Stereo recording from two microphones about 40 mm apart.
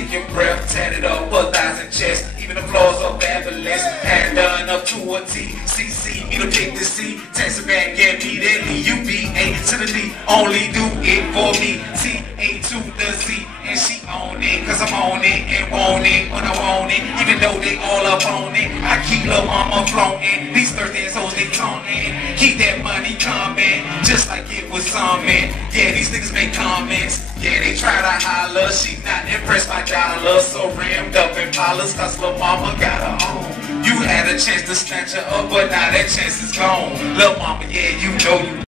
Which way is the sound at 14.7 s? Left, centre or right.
Right.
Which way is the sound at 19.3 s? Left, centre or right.
Centre.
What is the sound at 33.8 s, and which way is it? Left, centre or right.
Speech, centre.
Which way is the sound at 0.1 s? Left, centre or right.
Left.